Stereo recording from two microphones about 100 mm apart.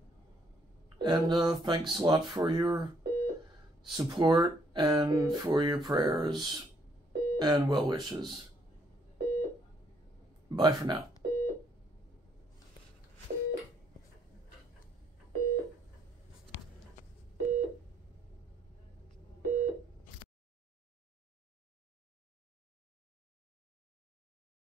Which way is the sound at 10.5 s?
40° right (ahead or behind).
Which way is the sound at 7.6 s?
45° right (ahead or behind).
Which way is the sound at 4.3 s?
40° right (ahead or behind).